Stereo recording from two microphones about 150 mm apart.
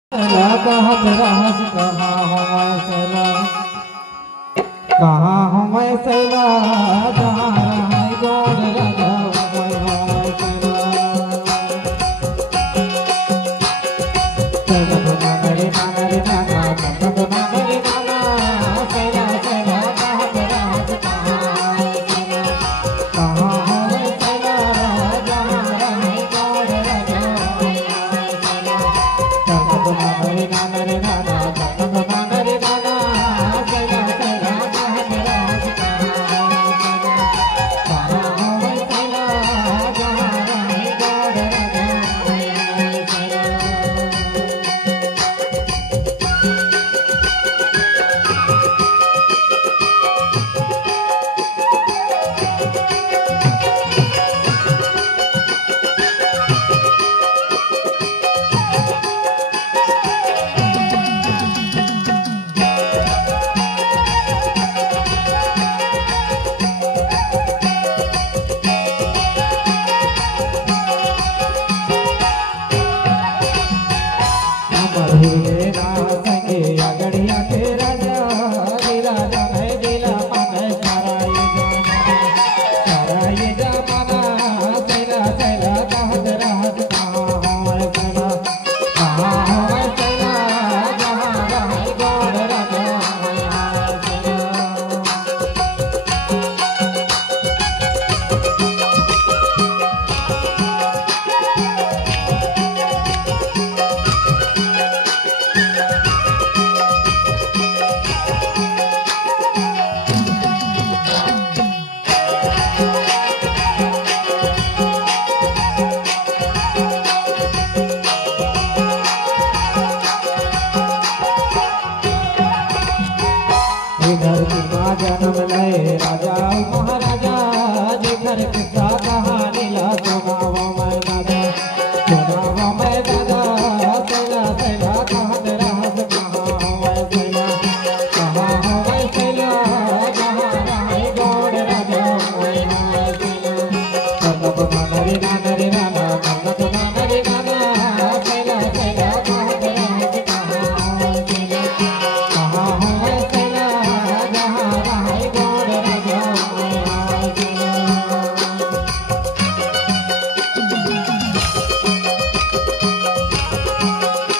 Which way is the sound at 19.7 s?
20° right (ahead or behind).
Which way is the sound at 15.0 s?
20° right (ahead or behind).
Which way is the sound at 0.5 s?
20° right (ahead or behind).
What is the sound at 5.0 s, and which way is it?
Mantra, 25° right (ahead or behind).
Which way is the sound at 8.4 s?
25° right (ahead or behind).